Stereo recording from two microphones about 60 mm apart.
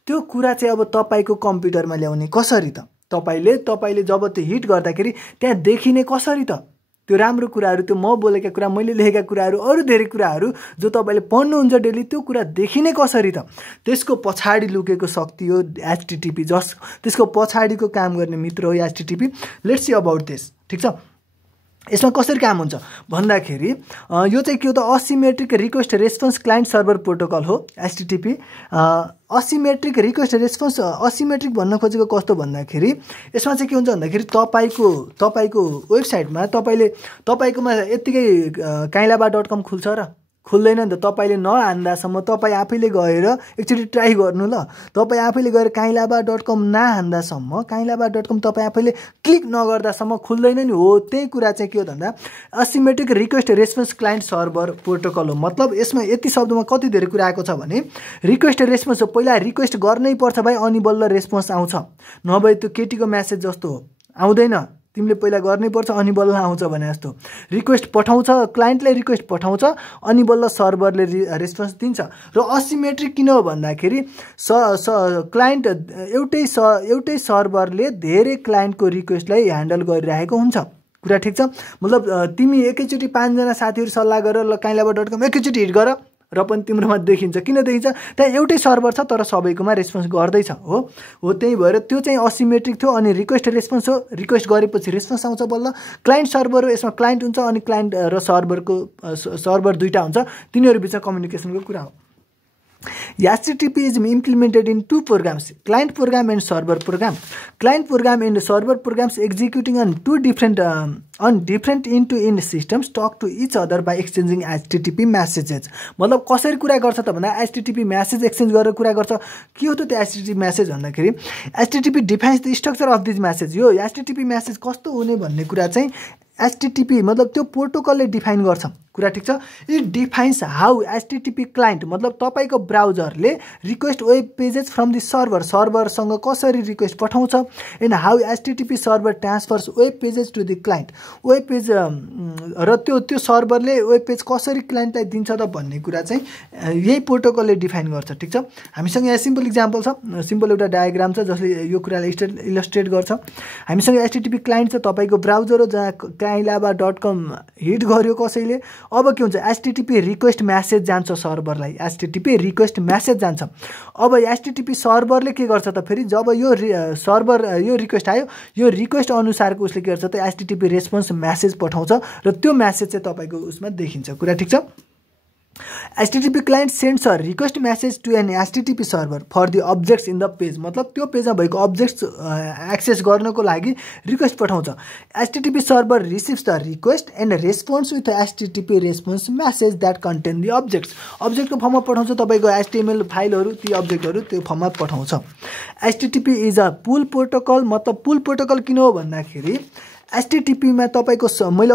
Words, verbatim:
त्यो कुरा चाहिँ अब तपाईको कम्प्युटरमा ल्याउने कसरी त तपाईले तपाईले जब त्यो हिट गर्दाखेरि त्यहाँ देखिने कसरी त त्यो राम्रो कुराहरु त्यो म बोलेका कुरा मैले लेखेका कुराहरु अरु धेरै कुराहरु जो तपाईले पढ्नुहुन्छ डेली त्यो कुरा देखिने कसरी त त्यसको पछाडी लुकेको शक्ति हो एचटीटीपी जस त्यसको पछाडीको काम गर्ने मित्र हो HTTP let's see about this ठीक छ यसमा कसरी काम हुन्छ भन्दाखेरि यो चाहिँ के हो त asymmetric request response client server protocol हो HTTP asymmetric request response asymmetric भन्न खोजेको कस्तो भन्दाखेरि यसमा चाहिँ के हुन्छ भन्दाखेरि तपाईको तपाईको वेबसाइटमा तपाईले तपाईकोमा यतिकै काइलाबा डट कम खुल्छ र खुल्दैन नि त तपाईले नहान्दासम्म तपाई आफैले गएर एकचोटी ट्राई गर्नु ल तपाई आफैले गएर काइलाबा डट कम नहान्दासम्म काइलाबा डट कम तपाई आफैले क्लिक नगर्दासम्म खुल्दैन नि हो त्यही कुरा चाहिँ के हो भन्दा asymmetric request response client server protocol हो मतलब यसमा यति शब्दमा कति धेरै कुरा आएको छ भने रिक्वेस्ट रेस्पोन्स हो पहिला रिक्वेस्ट गर्नै पर्छ भाइ अनि बल्ल रेस्पोन्स आउँछ नभए त्यो केटीको मेसेज जस्तो आउँदैन तिमीले पहिला गर्नै पर्छ अनि बल्ल आउँछ भने जस्तो रिक्वेस्ट पठाउँछ क्लाइन्टले रिक्वेस्ट पठाउँछ अनि बल्ल सर्भरले रेस्पोन्स दिन्छ र असिमेट्रिक किन हो भन्दाखेरि स क्लाइन्ट एउटै एउटै सर्भरले धेरै क्लाइन्टको रिक्वेस्टलाई ह्यान्डल गरिरहेको हुन्छ कुरा ठीक छ मतलब तिमी एकैचोटी पाँच जना साथीहरु सल्लाह गरेर ल काइलाबा डट कम एकैचोटी हिट गर र पनि तिम्रोमा देखिन्छ किन देखिन्छ त्यहाँ एउटै सर्भर छ तर सबैकोमा रेस्पोन्स गर्दै छ हो हो त्यही भएर त्यो चाहिँ असिमेट्रिक थियो अनि रिक्वेस्ट रेस्पोन्स हो रिक्वेस्ट गरेपछि रेस्पोन्स आउँछ बल्ल क्लाइन्ट सर्भर हो यसमा क्लाइन्ट हुन्छ अनि क्लाइन्ट र सर्भरको सर्भर दुईटा हुन्छ तिनीहरु बीचमा कम्युनिकेसनको कुरा हो H T T P is implemented in two programs, client program and server program. Client program and server programs executing on two different um, on different end-to-end systems talk to each other by exchanging H T T P messages. मतलब कसरी कुरा गर्छ त भन्दा H T T P message exchange गरेर कुरा गर्छ के हो त त्यो H T T P message भन्दाखेरि H T T P defines the structure of this message. Yo H T T P message कस्तो हुने भन्ने कुरा चाहिँ H T T P मतलब त्यो प्रोटोकलले डिफाइन गर्छ कुरा ठीक छ it defines how H T T P client मतलब तपाईको ब्राउजरले request web pages from the server सर्भरसँग कसरी request पठाउँछ and how H T T P server transfers web pages to the client web page र त्यो त्यो सर्भरले web page कसरी क्लाइन्टलाई दिन्छ त भन्ने कुरा चाहिँ यही प्रोटोकलले डिफाइन गर्छ ठीक छ हामीसँग यहाँ सिम्पल एक्जाम्पल छ सिम्पल एउटा डायग्राम छ जसले यो कुरालाई इलस्ट्रेट गर्छ हामीसँग H T T P client छ तपाईको ब्राउजर हो जहाँ काइलाबा डट कम हिट गर्यो कसैले अब के हुन्छ H T T P request message जान्छ सर्भरलाई H T T P request message जान्छ अब H T T P सर्भरले के गर्छ त फेरि जब यो सर्भर यो रिक्वेस्ट आयो यो रिक्वेस्ट अनुसारको उसले के गर्छ त H T T P response message पठाउँछ र त्यो मेसेज चाहिँ तपाईको उसमा देखिन्छ कुरा ठीक छ H T T P client sends a request message to an H T T P server for the objects in the page मतलब त्यो पेजमा भएको objects एक्सेस गर्नको लागि request पठाउँछ H T T P server receives the request and responds with a H T T P response message that contain the objects object को फर्ममा पठाउँछ तपाईको H T M L फाइलहरु ती अब्जेक्टहरु त्यो फर्ममा पठाउँछ H T T P is a pull protocol मतलब pull protocol किन हो भन्दाखेरि H T T P मा तपाईको मैले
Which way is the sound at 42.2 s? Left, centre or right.
Left.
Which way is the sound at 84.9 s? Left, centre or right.
Centre.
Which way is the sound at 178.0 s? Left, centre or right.
Left.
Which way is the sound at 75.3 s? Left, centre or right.
Left.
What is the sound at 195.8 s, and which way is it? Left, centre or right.
Speech, left.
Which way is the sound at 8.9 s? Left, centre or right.
Left.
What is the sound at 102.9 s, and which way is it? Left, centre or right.
Speech, left.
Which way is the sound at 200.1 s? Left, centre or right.
Left.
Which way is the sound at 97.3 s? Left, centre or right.
Left.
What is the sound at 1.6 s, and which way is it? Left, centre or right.
Speech, left.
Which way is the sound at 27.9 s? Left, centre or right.
Left.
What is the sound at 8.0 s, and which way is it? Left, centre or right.
A man's voice, centre.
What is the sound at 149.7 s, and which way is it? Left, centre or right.
Speech, left.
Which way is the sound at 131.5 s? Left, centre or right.
Left.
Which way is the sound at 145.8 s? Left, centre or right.
Centre.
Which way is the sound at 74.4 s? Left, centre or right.
Left.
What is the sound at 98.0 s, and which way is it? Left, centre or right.
Speech, left.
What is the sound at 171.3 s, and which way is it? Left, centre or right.
Speech, left.